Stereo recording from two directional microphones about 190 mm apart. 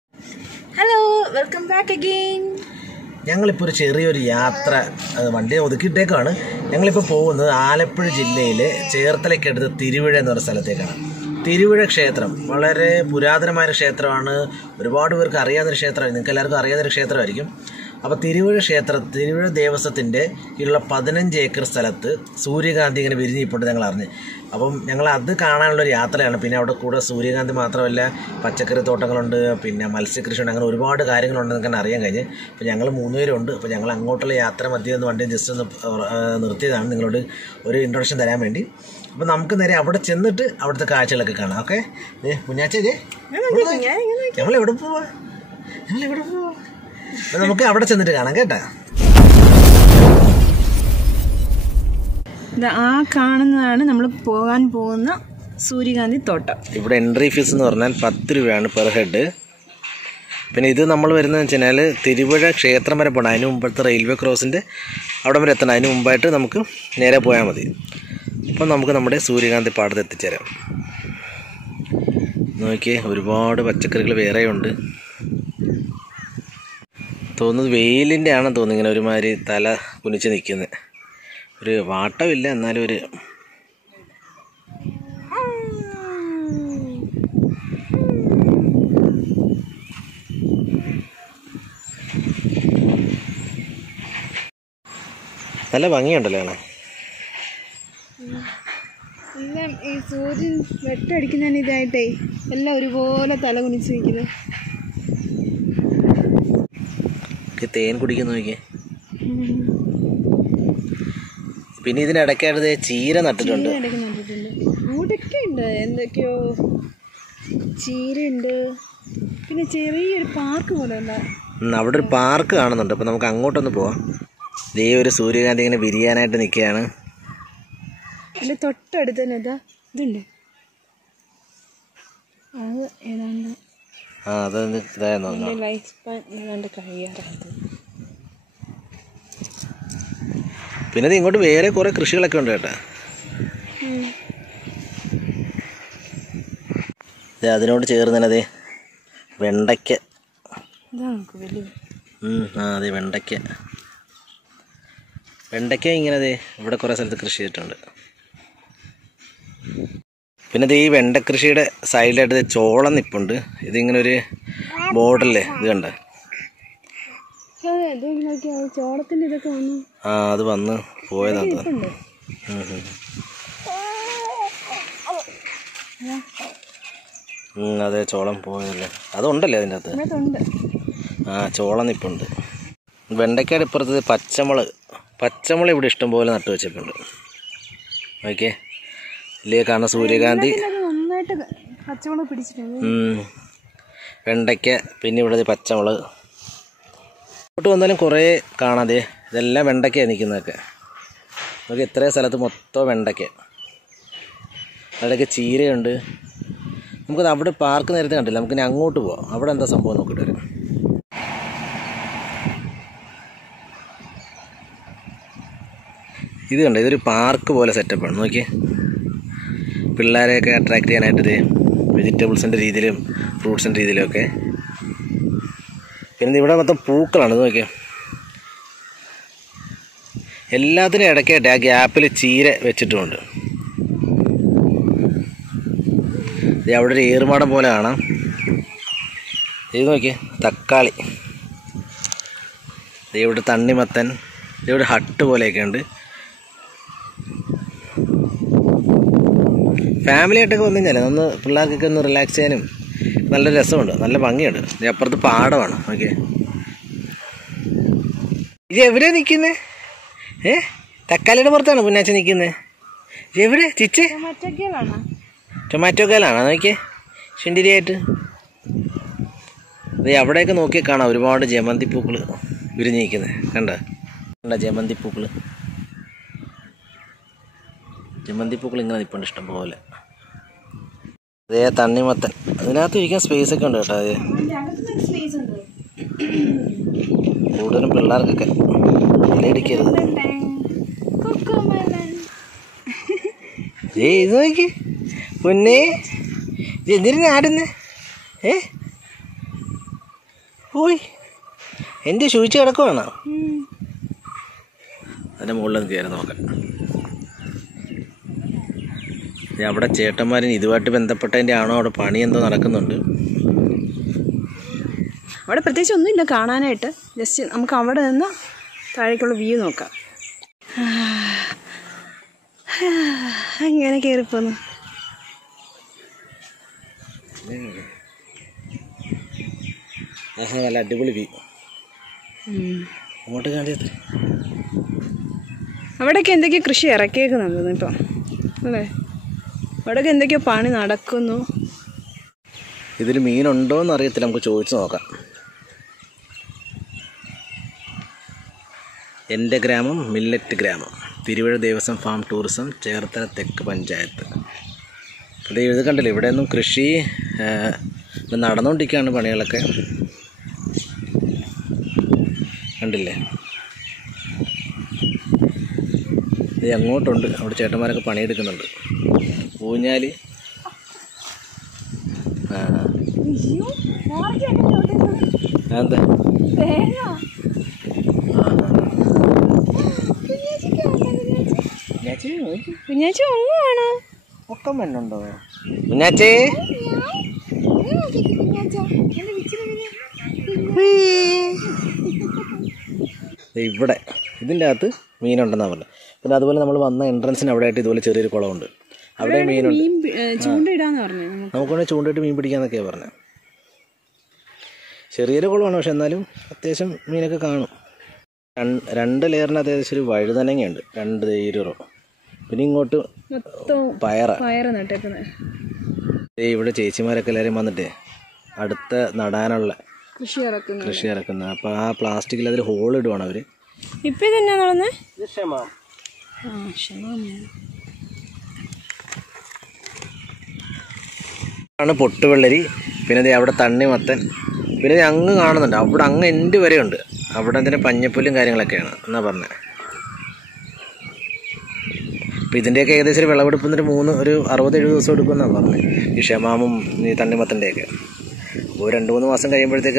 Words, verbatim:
Hello, welcome back again. ഞങ്ങളിപ്പോൾ ഒരു ചെറിയൊരു യാത്ര വണ്ടി ഒതുക്കിയിട്ടേക്കാണ്. ഞങ്ങളിപ്പോൾ പോകുന്നത് ആലപ്പുഴ ജില്ലയിലെ ചേർത്തലയ്ക്കടുത്ത് തിരുവിഴ എന്ന് പറയുന്ന സ്ഥലത്തേക്കാണ്. തിരുവിഴ ക്ഷേത്രം വളരെ പുരാതനമായ ക്ഷേത്രമാണ്. ഒരുപാട് പേർക്ക് അറിയാവുന്നൊരു ക്ഷേത്രമാണ്. നിങ്ങൾക്ക് എല്ലാവർക്കും അറിയാവുന്നൊരു ക്ഷേത്രമായിരിക്കും. അപ്പോൾ തിരുവിഴ ക്ഷേത്രം തിരുവിഴ ദേവസ്വത്തിൻ്റെ കീഴിലുള്ള പതിനഞ്ച് ഏക്കർ സ്ഥലത്ത് സൂര്യകാന്തി ഇങ്ങനെ വിരിഞ്ഞിപ്പോട്ട് ഞങ്ങൾ അറിഞ്ഞ്. അപ്പം ഞങ്ങൾ അത് കാണാനുള്ളൊരു യാത്രയാണ്. പിന്നെ അവിടെ കൂടെ സൂര്യകാന്തി മാത്രമല്ല, പച്ചക്കറി തോട്ടങ്ങളുണ്ട്, പിന്നെ മത്സ്യകൃഷിയുണ്ട്, അങ്ങനെ ഒരുപാട് കാര്യങ്ങളുണ്ടെന്ന് നമുക്ക് അറിയാൻ കഴിഞ്ഞ്. അപ്പോൾ ഞങ്ങൾ മൂന്നുപേരുണ്ട്. അപ്പോൾ ഞങ്ങൾ അങ്ങോട്ടുള്ള യാത്ര മധ്യേ ഒന്ന് വണ്ടി ജസ്റ്റ് ഒന്ന് നിർത്തിയതാണ് നിങ്ങളോട് ഒരു ഇൻട്രൊഡക്ഷൻ തരാൻ വേണ്ടി. അപ്പോൾ നമുക്ക് നേരെ അവിടെ ചെന്നിട്ട് അവിടുത്തെ കാഴ്ചകളൊക്കെ കാണാം. ഓക്കെ, കുഞ്ഞാച്ചേ ഞങ്ങളെവിടെ പോവാ ഞങ്ങളെവിടെ പോവാ അപ്പോൾ നമുക്ക് അവിടെ ചെന്നിട്ട് കാണാം കേട്ടാ. ആ കാണുന്നതാണ് നമ്മൾ പോകാൻ പോകുന്ന സൂര്യകാന്തി തോട്ടം. ഇവിടെ എൻട്രി ഫീസ് എന്ന് പറഞ്ഞാൽ പത്ത് രൂപയാണ് പെർ ഹെഡ്. പിന്നെ ഇത് നമ്മൾ വരുന്നതെന്ന് വെച്ച് കഴിഞ്ഞാൽ തിരുവിഴ ക്ഷേത്രം വരെ പോകണം. അതിന് മുമ്പത്തെ റെയിൽവേ ക്രോസിൻ്റെ അവിടെ വരെ എത്തണം. അതിന് മുമ്പായിട്ട് നമുക്ക് നേരെ പോയാൽ മതി. അപ്പം നമുക്ക് നമ്മുടെ സൂര്യകാന്തി പാടത്ത് എത്തിച്ചേരാം. നോക്കിയേ, ഒരുപാട് പച്ചക്കറികൾ വേറെയുണ്ട്. തോന്നുന്നത് വെയിലിൻ്റെ ആണെന്ന് തോന്നുന്നു ഇങ്ങനെ ഒരുമാതിരി തല കുനിച്ച് നിൽക്കുന്നത്. ഒരു വാട്ടമില്ല, എന്നാലും ഒരു നല്ല ഭംഗിയുണ്ടല്ലോ കാണാൻ. എല്ലാം ഈ സൂര്യൻ വെട്ടടിക്കുന്ന ഇതായിട്ടേ എല്ലാം ഒരുപോലെ തല കുനിച്ച് നിൽക്കുന്നത്. തേൻ കുടിക്കുന്ന നോക്കിയേ. പിന്നെ ഇതിനിടയ്ക്കായിട്ട് ചീര നട്ടിട്ടുണ്ട്. ഇവിടെയൊക്കെ ഉണ്ട് എന്തൊക്കെയോ ചീരയുണ്ട്. പിന്നെ ചെറിയൊരു പാർക്ക് പോലെ ഉണ്ട്. അവിടെ ഒരു പാർക്ക് കാണുന്നുണ്ട്. അപ്പം നമുക്ക് അങ്ങോട്ടൊന്ന് പോവാം. ദേ ഒരു സൂര്യകാന്തി ഇങ്ങനെ വിരിയാനായിട്ട് നിൽക്കുകയാണ്. അതിൻ്റെ തൊട്ടടുത്ത് തന്നെ ഇതാ ഇതുണ്ട്. അത് ഏതാണ്ട് ആ അതൊന്ന് ഇതായിരുന്നു ലൈഫ് സ്പാൻ ഏതാണ്ട് കഴിയാറായത്. പിന്നെ ഇത് ഇങ്ങോട്ട് വേറെ കുറേ കൃഷികളൊക്കെ ഉണ്ട് കേട്ടോ. അതിനോട് ചേർന്നതേ വെണ്ടയ്ക്ക. ആ അതെ വെണ്ടയ്ക്ക വെണ്ടയ്ക്ക ഇങ്ങനെ അതെ ഇവിടെ കുറേ സ്ഥലത്ത് കൃഷി ചെയ്തിട്ടുണ്ട്. പിന്നെ ഇത് ഈ വെണ്ടക്കൃഷിയുടെ സൈഡിലായിട്ട് ഇത് ചോളം നിപ്പുണ്ട്. ഇതിങ്ങനെ ഒരു ബോർഡല്ലേ ഇത് കണ്ട. ആ അത് വന്ന് പോയതാണ്. അതെ ചോളം പോയതല്ലേ, അതുണ്ടല്ലേ അതിൻ്റെ അകത്ത്. ആ ചോളം നിപ്പുണ്ട്. വെണ്ടയ്ക്കയുടെ ഇപ്പുറത്ത് പച്ചമുളക് പച്ചമുളക് ഇവിടെ ഇഷ്ടംപോലെ നട്ടു വെച്ചിട്ടുണ്ട്. ഓക്കെ, ഇല്ലേ കാണുന്ന സൂര്യകാന്തി, വെണ്ടയ്ക്ക, പിന്നെ ഇവിടെ പച്ചമുളക്. ഇങ്ങോട്ട് വന്നാലും കുറേ കാണാതെ ഇതെല്ലാം വെണ്ടയ്ക്കയാണ് നിൽക്കുന്നതൊക്കെ. നമുക്ക് ഇത്രയും സ്ഥലത്ത് മൊത്തം വെണ്ടയ്ക്ക. അവിടെയൊക്കെ ചീരയുണ്ട്. നമുക്കത് അവിടെ പാർക്ക് നേരത്തെ കണ്ടില്ല. നമുക്കിനി അങ്ങോട്ട് പോവാം. അവിടെ എന്താ സംഭവം നോക്കിയിട്ട് വരാം. ഇത് കണ്ടോ, ഇതൊരു പാർക്ക് പോലെ സെറ്റപ്പാണ്. നോക്കിയേ, പിള്ളേരെയൊക്കെ അട്രാക്ട് ചെയ്യാനായിട്ട് ഇത് വെജിറ്റബിൾസിൻ്റെ രീതിയിലും ഫ്രൂട്ട്സിൻ്റെ രീതിയിലും ഒക്കെ. പിന്നെ ഇവിടെ മൊത്തം പൂക്കളാണ്. നോക്കിയേ, എല്ലാത്തിനും ഇടയ്ക്കായിട്ട് ആ ഗ്യാപ്പിൽ ചീര വെച്ചിട്ടുമുണ്ട്. അവിടെ ഒരു ഏറുമാടം പോലെ കാണാം. ഇത് നോക്കിയേ, തക്കാളി, ഇവിടെ തണ്ണിമത്തൻ, ഇവിടെ ഹട്ട് പോലെയൊക്കെ ഉണ്ട്. ഫാമിലി ആയിട്ടൊക്കെ വന്നു കഴിഞ്ഞാൽ ഒന്ന് പിള്ളേർക്കൊക്കെ ഒന്ന് റിലാക്സ് ചെയ്യാനും നല്ല രസമുണ്ട്, നല്ല ഭംഗിയുണ്ട്. ഇത് അപ്പുറത്ത് പാടമാണ്. ഓക്കെ, ഇത് എവിടെയാ നിൽക്കുന്നേ? ഏ തക്കാളിയുടെ പുറത്താണ് പുന്നാച്ച നിൽക്കുന്നത്. എവിടെ ചിച്ച്? ടൊമാറ്റോ ഗേലാണോ? നോക്കിയേ ശുണ്ടിരിയായിട്ട്. ഇത് അവിടെയൊക്കെ നോക്കിയാൽ കാണാം ഒരുപാട് ജമന്തി പൂക്കൾ വിരിഞ്ഞ് നിൽക്കുന്നത്. കണ്ട കണ്ട ജമന്തി പൂക്കൾ, ജമന്തി പൂക്കൾ ഇങ്ങനെ നിൽപ്പുണ്ട് ഇഷ്ടം പോലെ. അതേ തണ്ണിമത്തൻ, അതിനകത്ത് ഇരിക്കാൻ സ്പേസ് ഒക്കെ ഉണ്ട് കേട്ടോ. അതെ, കൂടുതലും പിള്ളേർക്കൊക്കെ ഇലയിടിക്കരുത്. ഏ ഇത് നോക്കി പൊന്നേ, ഇത് എന്തിനാ ആടുന്നേ? ഏ പോയി എൻ്റെ സൂചിച്ച് കിടക്കുവാണോ? അതിൻ്റെ മുകളിൽ കയറി നോക്കാം. അവിടെ ചേട്ടന്മാരും ഇതുമായിട്ട് ബന്ധപ്പെട്ടതിൻ്റെ ആണോ അവിടെ പണി എന്തോ നടക്കുന്നുണ്ട്. അവിടെ പ്രത്യേകിച്ച് ഒന്നുമില്ല കാണാനായിട്ട്. ജസ്റ്റ് നമുക്ക് അവിടെ നിന്ന് താഴേക്കുള്ള വ്യൂ നോക്കാം. അങ്ങനെ കയറിപ്പോന്നു. നല്ല അടിപൊളി വ്യൂ. അങ്ങോട്ട് കാണിയത് അവിടെയൊക്കെ എന്തൊക്കെയോ കൃഷി ഇറക്കിയേക്കുന്നുണ്ട് ഇപ്പം അല്ലേ? അവിടെയൊക്കെ എന്തൊക്കെയോ പണി നടക്കുന്നു. ഇതിൽ മീനുണ്ടോ എന്ന് അറിയത്തില്ല, നമുക്ക് ചോദിച്ചു നോക്കാം. എൻ്റെ ഗ്രാമം മില്ലറ്റ് ഗ്രാമം, തിരുവഴ ദേവസ്വം ഫാം ടൂറിസം, ചേർത്തല തെക്ക് പഞ്ചായത്ത്. അത് ഇത് കണ്ടില്ല, ഇവിടെയൊന്നും കൃഷി നടന്നുകൊണ്ടിരിക്കുകയാണ് പണികളൊക്കെ. കണ്ടില്ലേ, ഇത് അങ്ങോട്ടുണ്ട്, അവിടെ ചേട്ടന്മാരൊക്കെ പണിയെടുക്കുന്നുണ്ട്. ഊഞ്ഞാല് എന്താ കുഞ്ഞാച്ചി ഒന്നുമാണോ? ഒക്കെ മണ്ണുണ്ടോ കുഞ്ഞാച്ചേ? ഇവിടെ ഇതിൻ്റെ അകത്ത് മീനുണ്ടെന്നാണ് പറഞ്ഞത്. പിന്നെ അതുപോലെ നമ്മൾ വന്ന എൻട്രൻസിന് അവിടെ ആയിട്ട് ഇതുപോലെ ചെറിയൊരു കുളമുണ്ട്, അവിടെ മീനുണ്ട്. നമുക്ക് വേണമെങ്കിൽ ചൂണ്ടയിട്ട് മീൻ പിടിക്കാന്നൊക്കെയാണ് പറഞ്ഞത്. ചെറിയൊരു കുളമാണ്, പക്ഷെ എന്നാലും അത്യാവശ്യം മീനൊക്കെ കാണും. രണ്ട് ലെയറിനകത്ത് ഏകദേശം ഒരു വഴുതനങ്ങയുണ്ട്, രണ്ട് ഇരുറോ. പിന്നെ ഇങ്ങോട്ട് പയറ പയറ് നട്ടേക്കുന്നത്. ഇവിടെ ചേച്ചിമാരൊക്കെ എല്ലാവരും വന്നിട്ടേ അടുത്ത നടാനുള്ള കൃഷി ഇറക്കുന്ന കൃഷി ഇറക്കുന്ന അപ്പോൾ ആ പ്ലാസ്റ്റിക്കിൽ അതിൽ ഹോൾ ഇടുവാണ് അവർ. ഇപ്പം ഇതെന്നാ നടന്നത്? ആണ് പൊട്ടുവെള്ളരി. പിന്നെ അവിടെ തണ്ണിമത്തൻ. പിന്നെ അങ്ങ് കാണുന്നുണ്ട്, അവിടെ അങ്ങ് എൻ്റെ വരെ ഉണ്ട്. അവിടെ അതിന് പഞ്ഞപ്പുല്ലും കാര്യങ്ങളൊക്കെയാണ് എന്നാ പറഞ്ഞത്. അപ്പോൾ ഇതിൻ്റെയൊക്കെ ഏകദേശം ഒരു വിളവെടുപ്പിന്നൊരു മൂന്ന് ഒരു അറുപത് എഴുപത് ദിവസം എടുക്കുമെന്നാണ് പറഞ്ഞത്, ഈ ക്ഷമാമും ഈ തണ്ണിമത്തൻ്റെയൊക്കെ. അപ്പോൾ രണ്ട് മൂന്ന് മാസം കഴിയുമ്പോഴത്തേക്ക്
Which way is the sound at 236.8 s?
Centre (ahead or behind).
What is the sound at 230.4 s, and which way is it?
Speech, 5° left (ahead or behind).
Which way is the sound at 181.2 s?
5° left (ahead or behind).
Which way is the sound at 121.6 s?
5° left (ahead or behind).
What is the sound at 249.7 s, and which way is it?
Speech, 5° left (ahead or behind).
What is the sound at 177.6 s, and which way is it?
Speech, 10° left (ahead or behind).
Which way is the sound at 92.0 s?
35° right (ahead or behind).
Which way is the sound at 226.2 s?
15° left (ahead or behind).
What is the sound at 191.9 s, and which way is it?
Speech, 15° right (ahead or behind).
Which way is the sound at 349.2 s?
Centre (ahead or behind).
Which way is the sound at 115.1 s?
55° left (ahead or behind).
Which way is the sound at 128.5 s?
15° right (ahead or behind).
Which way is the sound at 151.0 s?
5° right (ahead or behind).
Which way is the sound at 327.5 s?
50° right (ahead or behind).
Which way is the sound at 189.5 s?
5° left (ahead or behind).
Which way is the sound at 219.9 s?
5° left (ahead or behind).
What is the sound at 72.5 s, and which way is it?
Speech, centre (ahead or behind).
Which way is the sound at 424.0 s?
10° left (ahead or behind).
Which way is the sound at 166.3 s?
35° left (ahead or behind).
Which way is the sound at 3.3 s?
10° left (ahead or behind).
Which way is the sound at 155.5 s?
Centre (ahead or behind).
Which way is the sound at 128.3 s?
30° right (ahead or behind).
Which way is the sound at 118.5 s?
30° left (ahead or behind).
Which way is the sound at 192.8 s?
Centre (ahead or behind).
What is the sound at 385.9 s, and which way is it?
A man's voice, 5° left (ahead or behind).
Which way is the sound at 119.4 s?
30° left (ahead or behind).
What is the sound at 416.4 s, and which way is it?
Speech, 5° right (ahead or behind).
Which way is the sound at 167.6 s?
35° left (ahead or behind).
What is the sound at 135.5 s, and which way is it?
Speech, 25° right (ahead or behind).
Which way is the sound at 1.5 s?
20° right (ahead or behind).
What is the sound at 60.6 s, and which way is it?
Speech, 5° right (ahead or behind).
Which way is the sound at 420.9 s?
Centre (ahead or behind).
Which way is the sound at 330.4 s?
55° right (ahead or behind).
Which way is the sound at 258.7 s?
5° left (ahead or behind).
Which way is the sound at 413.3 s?
55° left (ahead or behind).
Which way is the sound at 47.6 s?
10° left (ahead or behind).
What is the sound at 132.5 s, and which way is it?
Speech, 40° right (ahead or behind).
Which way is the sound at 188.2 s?
5° left (ahead or behind).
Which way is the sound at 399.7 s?
55° right (ahead or behind).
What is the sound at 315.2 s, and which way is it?
Speech, centre (ahead or behind).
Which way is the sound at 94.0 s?
35° right (ahead or behind).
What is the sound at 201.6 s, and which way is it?
A man's voice, 15° left (ahead or behind).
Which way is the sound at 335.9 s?
Centre (ahead or behind).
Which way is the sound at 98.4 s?
20° right (ahead or behind).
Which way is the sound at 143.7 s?
35° right (ahead or behind).